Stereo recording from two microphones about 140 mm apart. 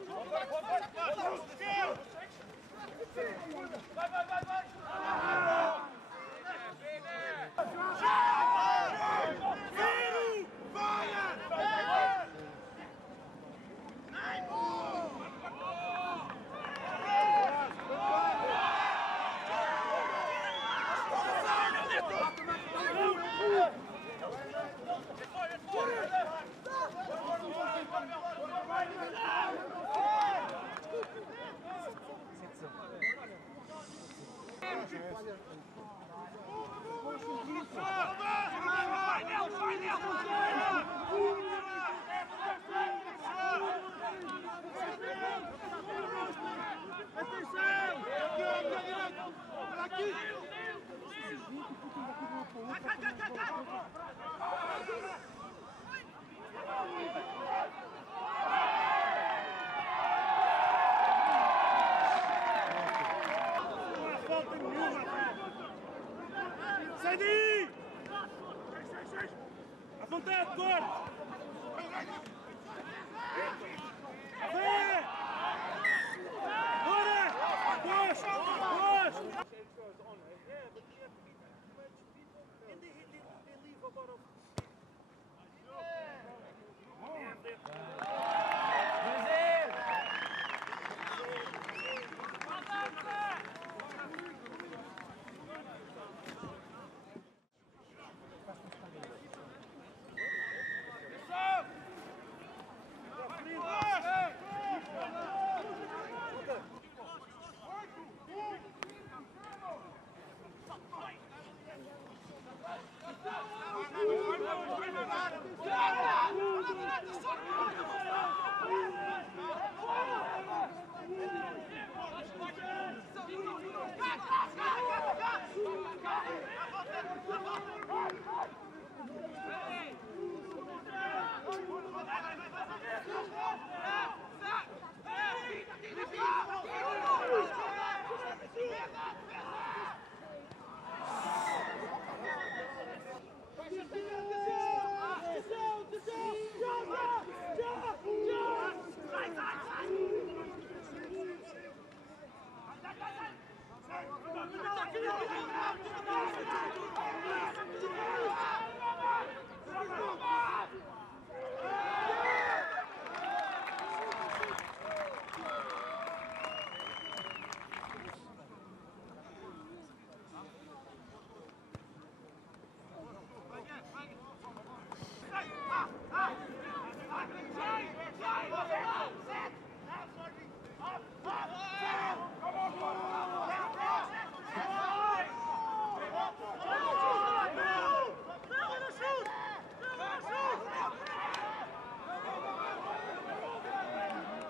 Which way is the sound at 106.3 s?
20° right (ahead or behind).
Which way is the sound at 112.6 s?
Centre (ahead or behind).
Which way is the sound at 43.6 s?
15° right (ahead or behind).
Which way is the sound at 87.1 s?
15° right (ahead or behind).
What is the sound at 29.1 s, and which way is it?
Chatter, 10° right (ahead or behind).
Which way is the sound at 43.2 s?
Centre (ahead or behind).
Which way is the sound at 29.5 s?
Centre (ahead or behind).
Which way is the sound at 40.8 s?
20° right (ahead or behind).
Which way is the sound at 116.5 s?
Centre (ahead or behind).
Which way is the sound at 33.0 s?
Centre (ahead or behind).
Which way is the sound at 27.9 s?
Centre (ahead or behind).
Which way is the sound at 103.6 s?
5° right (ahead or behind).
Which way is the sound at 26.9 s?
Centre (ahead or behind).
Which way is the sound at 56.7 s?
5° right (ahead or behind).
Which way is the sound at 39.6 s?
Centre (ahead or behind).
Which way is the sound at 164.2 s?
20° left (ahead or behind).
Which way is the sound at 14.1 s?
Centre (ahead or behind).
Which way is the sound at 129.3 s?
Centre (ahead or behind).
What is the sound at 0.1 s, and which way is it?
Chatter, centre (ahead or behind).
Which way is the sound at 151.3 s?
Centre (ahead or behind).